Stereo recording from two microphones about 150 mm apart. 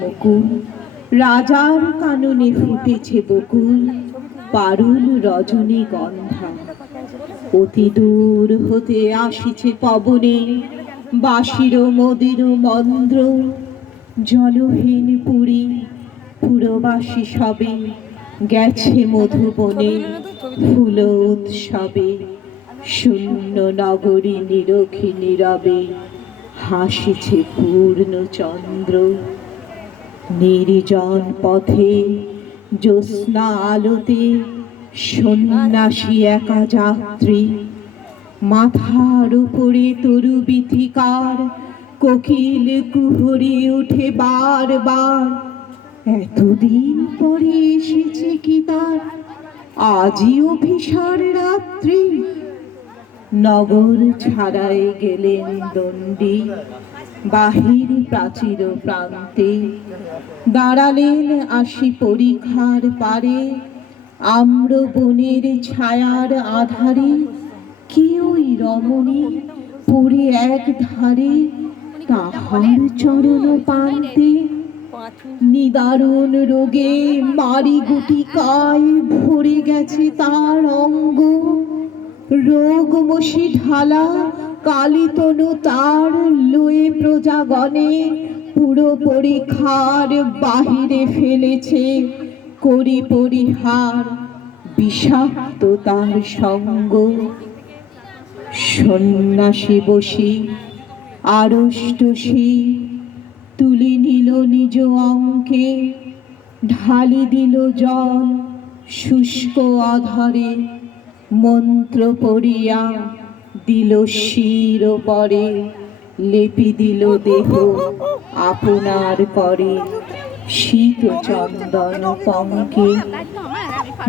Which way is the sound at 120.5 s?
15° left (ahead or behind).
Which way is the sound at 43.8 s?
60° left (ahead or behind).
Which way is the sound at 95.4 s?
50° left (ahead or behind).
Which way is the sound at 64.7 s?
30° left (ahead or behind).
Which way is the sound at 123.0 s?
10° left (ahead or behind).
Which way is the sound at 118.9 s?
60° left (ahead or behind).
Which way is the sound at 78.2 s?
55° left (ahead or behind).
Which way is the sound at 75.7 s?
70° left (ahead or behind).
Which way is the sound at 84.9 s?
60° left (ahead or behind).